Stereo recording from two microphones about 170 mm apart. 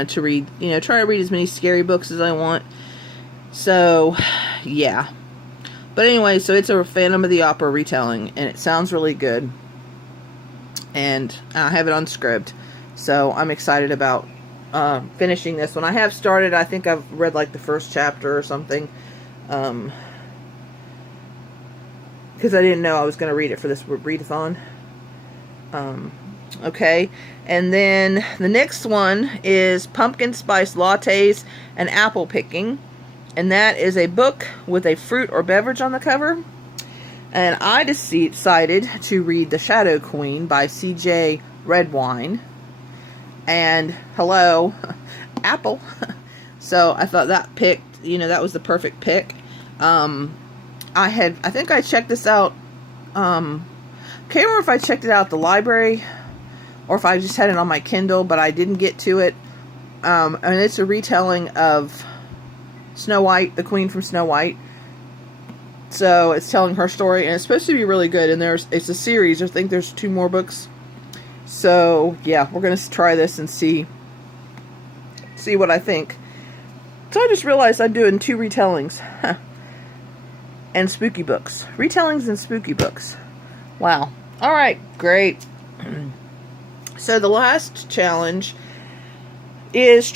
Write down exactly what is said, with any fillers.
to read, you know, try to read as many scary books as I want. So, yeah. But anyway, so it's a Phantom of the Opera retelling, and it sounds really good. And I have it on script, so I'm excited about uh, finishing this one. I have started, I think I've read like the first chapter or something, um, because I didn't know I was going to read it for this readathon. Um, okay, and then the next one is Pumpkin Spice Lattes and Apple Picking. And that is a book with a fruit or beverage on the cover. And I decided to read The Shadow Queen by C J Redwine. And, hello, Apple. So I thought that picked, you know, that was the perfect pick. Um, I had, I think I checked this out, um, can't remember if I checked it out at the library or if I just had it on my Kindle, but I didn't get to it. Um, and it's a retelling of Snow White, the Queen from Snow White. So it's telling her story, and it's supposed to be really good. And there's it's a series. I think there's two more books. So yeah, we're gonna try this and see see what I think. So I just realized I'm doing two retellings, huh. and spooky books, retellings and spooky books. Wow. All right, great. So the last challenge is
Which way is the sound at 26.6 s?
5° left (ahead or behind).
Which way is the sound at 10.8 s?
25° left (ahead or behind).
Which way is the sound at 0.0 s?
25° left (ahead or behind).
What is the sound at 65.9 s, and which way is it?
Speech, 20° left (ahead or behind).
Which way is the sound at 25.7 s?
15° left (ahead or behind).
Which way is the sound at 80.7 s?
15° left (ahead or behind).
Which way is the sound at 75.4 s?
15° left (ahead or behind).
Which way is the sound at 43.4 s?
15° left (ahead or behind).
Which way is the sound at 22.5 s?
15° left (ahead or behind).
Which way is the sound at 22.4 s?
15° left (ahead or behind).